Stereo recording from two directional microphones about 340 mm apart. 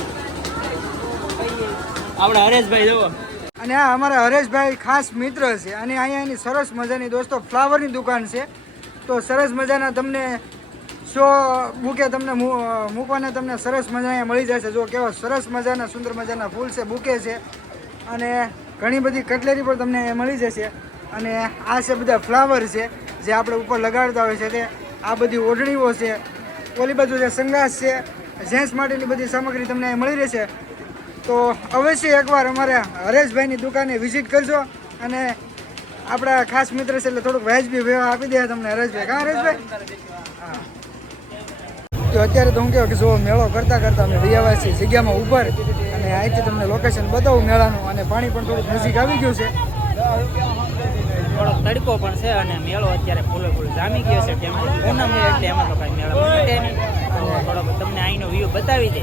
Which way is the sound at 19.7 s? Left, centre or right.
Centre.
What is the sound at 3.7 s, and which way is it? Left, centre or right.
Speech, centre.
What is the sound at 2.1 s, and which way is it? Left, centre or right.
Speech, centre.